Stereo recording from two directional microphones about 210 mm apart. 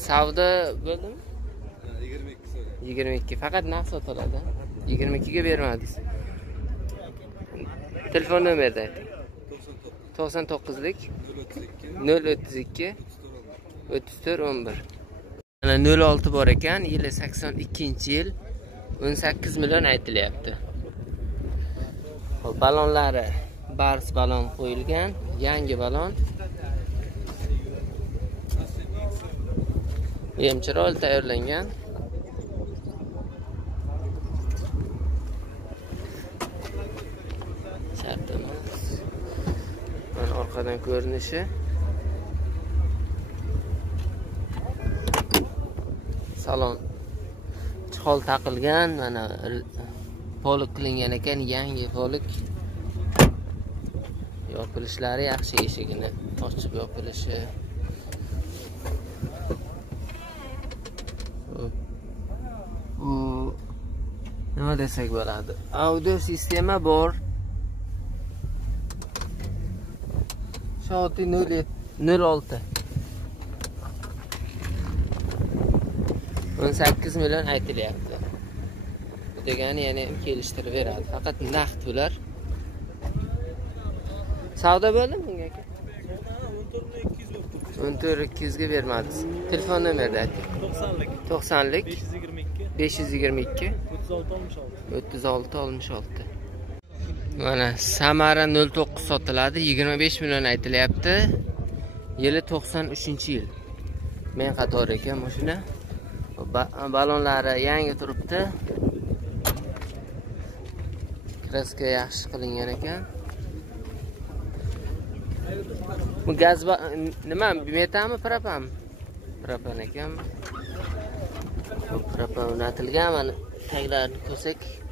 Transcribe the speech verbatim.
Savdo bo'ldimi? yigirma ikki so'm. yigirma ikki. Faqat naqd sotiladi. yigirma ikki ga bermadingiz. Telefon nomerni ayting. to'qson to'qqizlik nol o'ttiz ikki o'ttiz to'rt o'n bir. Mana nol olti bor ekan, yili sakson ikkinchi yil o'n sakkiz million aytilyapti. Xo'p, balonlari Bars balon qo'yilgan, yangi balon. Ham chiroyli tayyorlangan. Shartimiz. Mana orqadan ko'rinishi. Salon chihol taqilgan, mana polik qilingan ekan, yangi polik. Yopilishlari yaxshi, eshigini ochib yopilishi. U nima desak bo'ladi? Audio sistema bor. Shoti nol olti. o'n sakkiz million aytilyapti. Bu degani yana ham kelishtirib beradi. Faqat naqd bular. Savdo bo'ldimi bunga aka? o'n to'rt ikki yuz ga bermadingiz. Telefon nomerni ayting. to'qsonlik besh yuz yigirma ikki o'ttiz olti oltmish olti. Mana Samara nol to'qqiz sotiladi, yigirma besh million aytilyapti. Yili to'qson uchinchi yil. Men qator ekan mashina. Balonlari yangi turibdi. Kraska yaxshi qilingan ekan. Bu gaz nima? Metanmi, propanmi? Propan ekan. Propan o'rnatilgan. Mana taglarini ko'rsak,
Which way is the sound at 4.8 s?
15° right (ahead or behind).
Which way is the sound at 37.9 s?
30° right (ahead or behind).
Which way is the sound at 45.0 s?
15° right (ahead or behind).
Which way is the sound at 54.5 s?
15° right (ahead or behind).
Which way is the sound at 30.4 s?
25° right (ahead or behind).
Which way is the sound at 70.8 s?
25° right (ahead or behind).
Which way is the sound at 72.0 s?
Centre (ahead or behind).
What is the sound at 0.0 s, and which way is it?
Speech, 20° right (ahead or behind).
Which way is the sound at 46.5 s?
20° right (ahead or behind).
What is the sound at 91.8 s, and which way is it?
Speech, 35° right (ahead or behind).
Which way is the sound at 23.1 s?
35° right (ahead or behind).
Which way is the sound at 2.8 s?
10° right (ahead or behind).